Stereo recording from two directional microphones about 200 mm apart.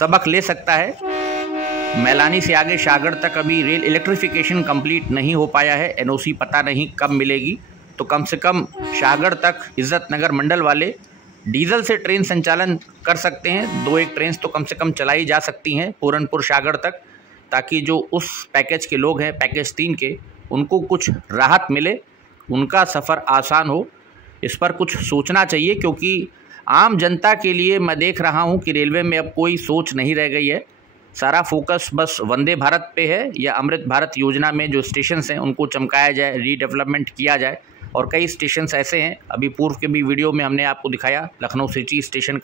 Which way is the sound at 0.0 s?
15° right (ahead or behind).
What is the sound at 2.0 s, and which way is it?
Speech, 15° right (ahead or behind).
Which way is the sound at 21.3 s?
15° right (ahead or behind).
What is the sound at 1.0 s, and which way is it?
Train, 35° right (ahead or behind).